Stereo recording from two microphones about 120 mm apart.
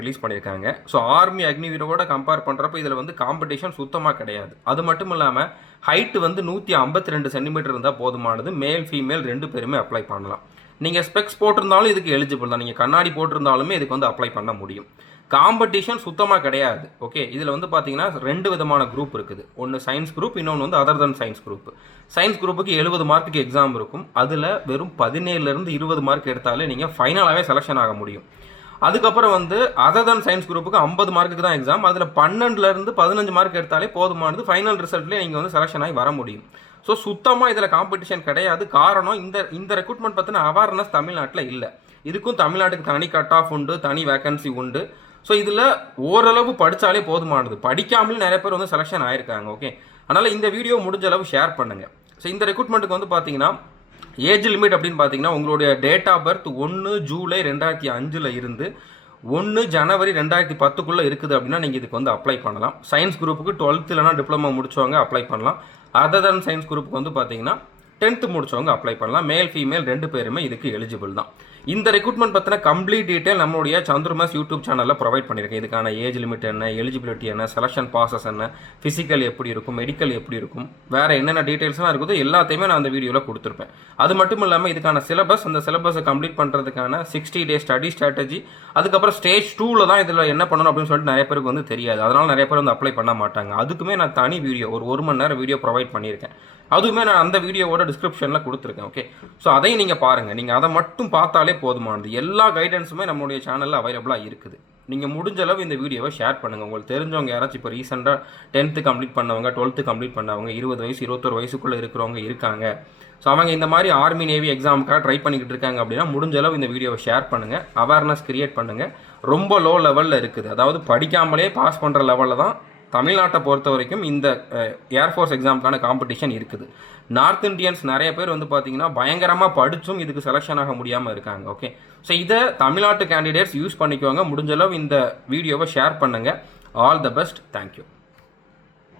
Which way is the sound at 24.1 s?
50° right (ahead or behind).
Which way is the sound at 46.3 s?
40° right (ahead or behind).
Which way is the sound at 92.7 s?
45° right (ahead or behind).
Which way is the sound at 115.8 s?
45° right (ahead or behind).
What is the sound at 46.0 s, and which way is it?
Speech, 40° right (ahead or behind).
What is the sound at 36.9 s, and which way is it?
Speech, 40° right (ahead or behind).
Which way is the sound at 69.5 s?
45° right (ahead or behind).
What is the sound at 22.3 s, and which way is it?
Speech, 45° right (ahead or behind).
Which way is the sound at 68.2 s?
40° right (ahead or behind).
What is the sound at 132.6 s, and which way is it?
Speech, 45° right (ahead or behind).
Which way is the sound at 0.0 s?
40° right (ahead or behind).